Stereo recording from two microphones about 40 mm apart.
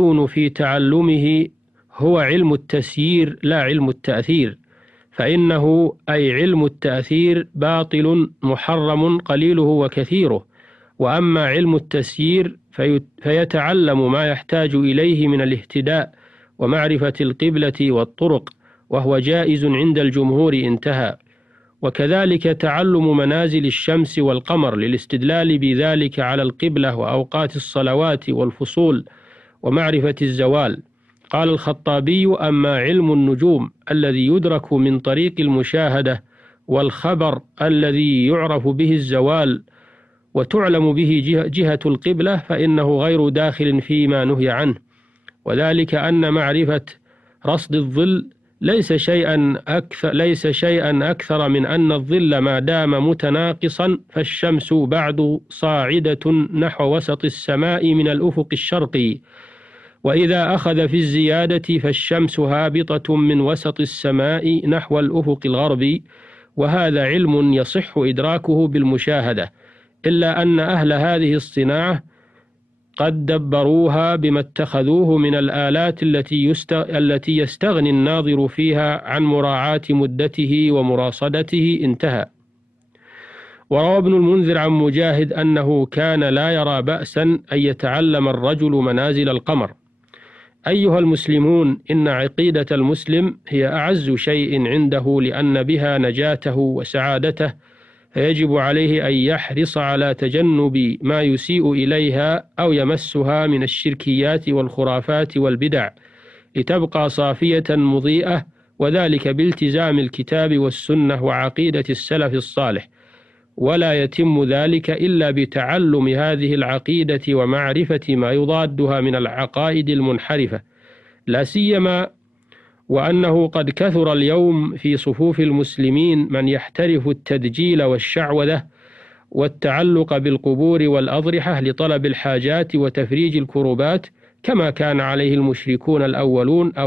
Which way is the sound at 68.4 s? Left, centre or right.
Right.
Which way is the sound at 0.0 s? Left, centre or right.
Right.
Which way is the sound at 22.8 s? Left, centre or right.
Right.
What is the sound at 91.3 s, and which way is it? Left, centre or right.
A man's voice, right.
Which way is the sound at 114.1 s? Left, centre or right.
Right.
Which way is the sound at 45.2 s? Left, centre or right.
Right.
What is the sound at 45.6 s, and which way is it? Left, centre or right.
A man's voice, right.